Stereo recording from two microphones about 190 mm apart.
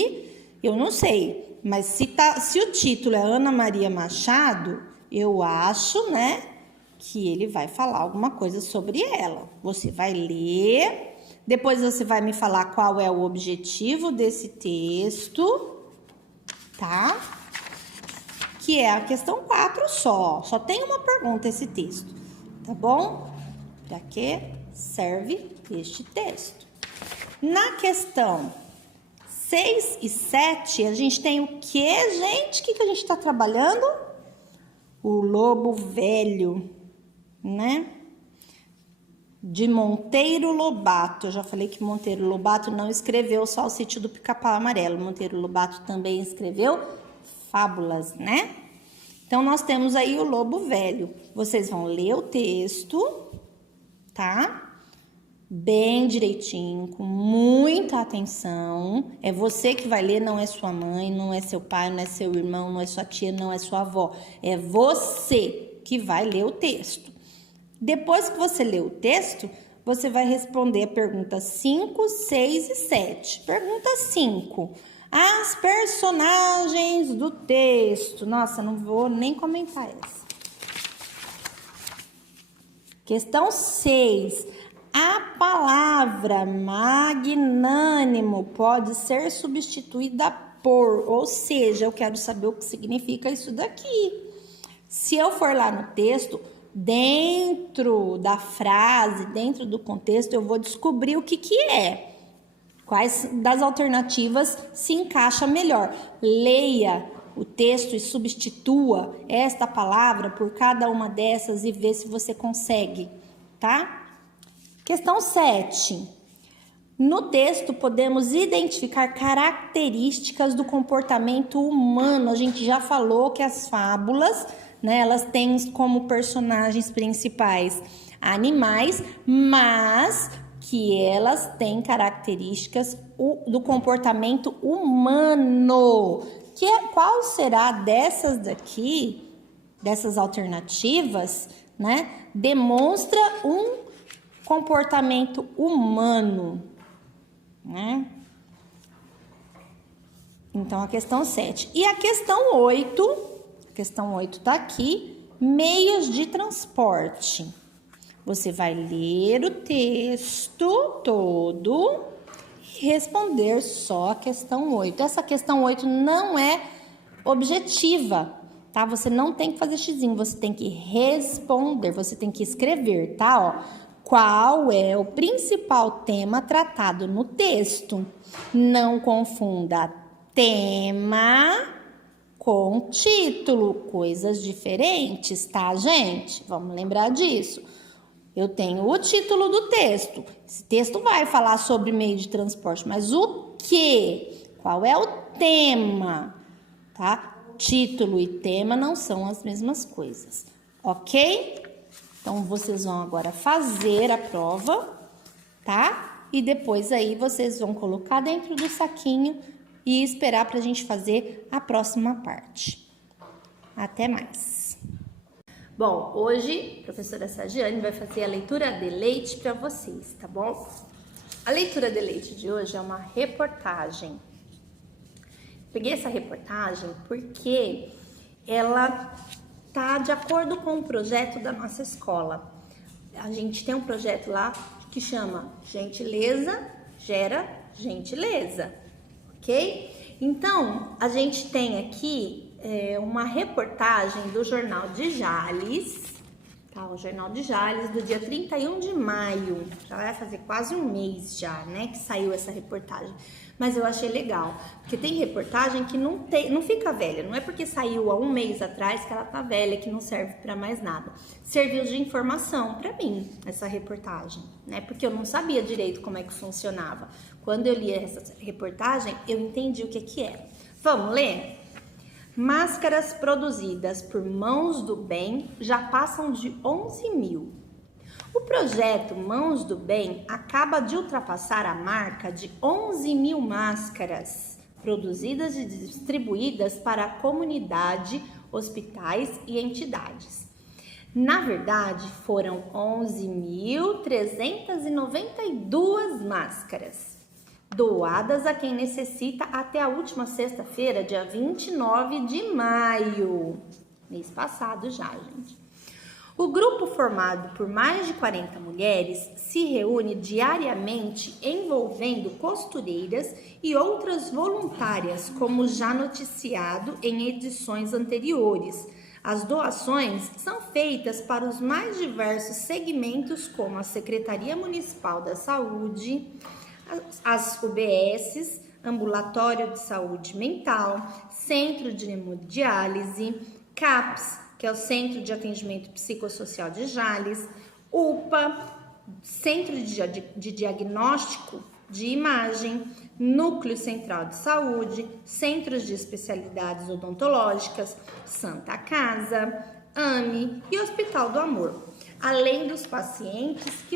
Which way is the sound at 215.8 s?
10° left (ahead or behind).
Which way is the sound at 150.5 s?
25° right (ahead or behind).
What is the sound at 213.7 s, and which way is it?
A woman's voice, 40° right (ahead or behind).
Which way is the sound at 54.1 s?
35° right (ahead or behind).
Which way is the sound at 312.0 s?
Centre (ahead or behind).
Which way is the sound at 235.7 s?
10° left (ahead or behind).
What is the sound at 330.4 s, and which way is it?
A woman's voice, 5° left (ahead or behind).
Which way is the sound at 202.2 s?
20° right (ahead or behind).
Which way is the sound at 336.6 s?
5° left (ahead or behind).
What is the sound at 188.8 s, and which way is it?
A woman's voice, 25° right (ahead or behind).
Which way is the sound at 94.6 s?
30° right (ahead or behind).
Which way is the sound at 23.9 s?
35° right (ahead or behind).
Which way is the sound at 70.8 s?
30° right (ahead or behind).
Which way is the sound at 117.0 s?
25° right (ahead or behind).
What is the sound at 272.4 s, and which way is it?
A woman's voice, 5° left (ahead or behind).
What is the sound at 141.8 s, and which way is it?
A woman's voice, 30° right (ahead or behind).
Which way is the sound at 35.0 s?
20° right (ahead or behind).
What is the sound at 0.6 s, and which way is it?
A woman's voice, 30° right (ahead or behind).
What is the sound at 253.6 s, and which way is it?
A woman's voice, 10° left (ahead or behind).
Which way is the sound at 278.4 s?
5° left (ahead or behind).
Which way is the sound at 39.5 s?
25° right (ahead or behind).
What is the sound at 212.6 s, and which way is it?
A woman's voice, 35° right (ahead or behind).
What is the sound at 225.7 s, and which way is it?
A woman's voice, 5° left (ahead or behind).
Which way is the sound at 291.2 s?
Centre (ahead or behind).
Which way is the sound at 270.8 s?
Centre (ahead or behind).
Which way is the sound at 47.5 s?
30° right (ahead or behind).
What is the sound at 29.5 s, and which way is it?
A woman's voice, 40° right (ahead or behind).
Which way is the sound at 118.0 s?
25° right (ahead or behind).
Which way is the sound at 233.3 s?
10° left (ahead or behind).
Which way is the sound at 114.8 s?
20° right (ahead or behind).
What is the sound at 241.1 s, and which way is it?
A woman's voice, 5° left (ahead or behind).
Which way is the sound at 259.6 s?
5° left (ahead or behind).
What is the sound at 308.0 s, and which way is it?
A woman's voice, 5° left (ahead or behind).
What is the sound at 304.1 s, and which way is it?
A woman's voice, 5° left (ahead or behind).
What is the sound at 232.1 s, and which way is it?
A woman's voice, 35° right (ahead or behind).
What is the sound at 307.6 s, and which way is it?
A woman's voice, 10° right (ahead or behind).